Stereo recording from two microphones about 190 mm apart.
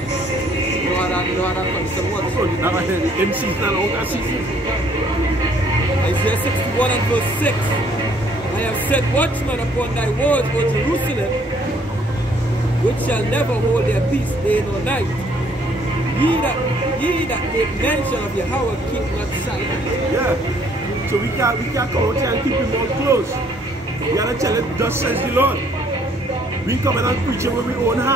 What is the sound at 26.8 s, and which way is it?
Speech, 15° right (ahead or behind).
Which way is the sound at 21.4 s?
15° right (ahead or behind).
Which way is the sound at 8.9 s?
10° left (ahead or behind).